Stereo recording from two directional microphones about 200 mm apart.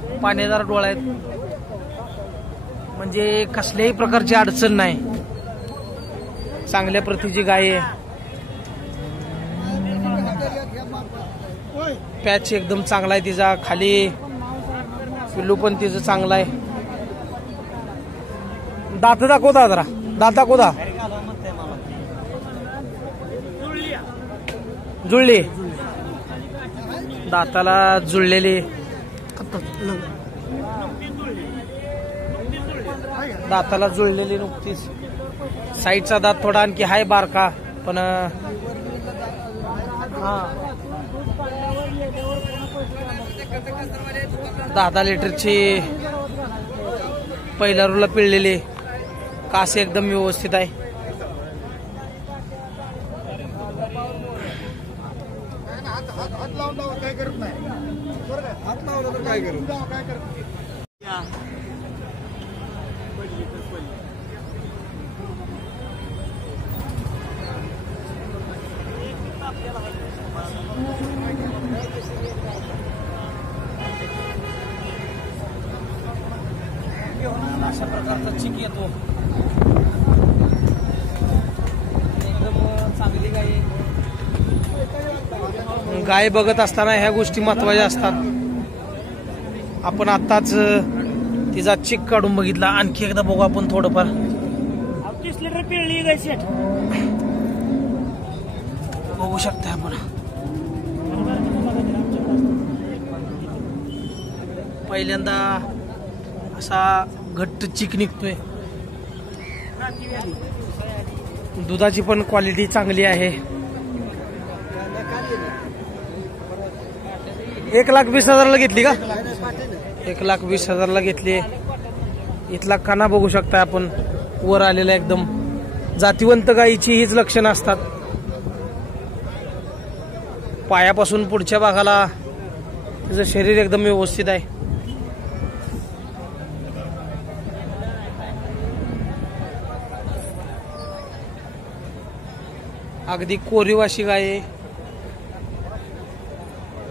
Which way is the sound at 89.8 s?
Centre (ahead or behind).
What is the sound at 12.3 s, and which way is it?
Speech, centre (ahead or behind).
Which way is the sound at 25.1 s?
10° left (ahead or behind).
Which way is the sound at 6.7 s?
5° left (ahead or behind).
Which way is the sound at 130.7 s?
Centre (ahead or behind).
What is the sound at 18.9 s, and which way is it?
Speech, 10° left (ahead or behind).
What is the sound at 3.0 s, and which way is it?
Speech, 10° left (ahead or behind).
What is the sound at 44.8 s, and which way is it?
Speech, centre (ahead or behind).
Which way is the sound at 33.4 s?
5° left (ahead or behind).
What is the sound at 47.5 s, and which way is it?
A man's voice, 5° left (ahead or behind).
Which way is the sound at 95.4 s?
40° left (ahead or behind).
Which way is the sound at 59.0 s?
70° left (ahead or behind).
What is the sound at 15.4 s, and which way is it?
Speech, 10° left (ahead or behind).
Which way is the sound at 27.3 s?
10° left (ahead or behind).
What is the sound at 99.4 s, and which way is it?
Speech, centre (ahead or behind).